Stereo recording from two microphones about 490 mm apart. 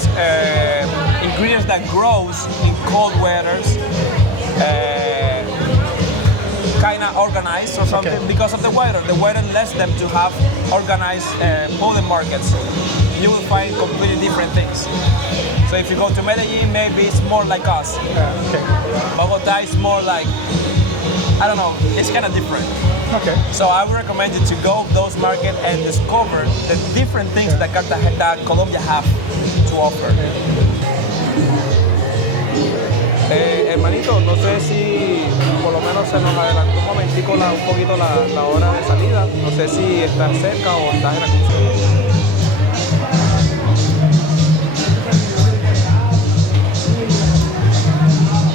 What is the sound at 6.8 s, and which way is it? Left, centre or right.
Speech, left.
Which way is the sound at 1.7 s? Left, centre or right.
Left.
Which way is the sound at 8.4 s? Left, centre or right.
Left.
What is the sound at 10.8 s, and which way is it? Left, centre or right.
Speech, left.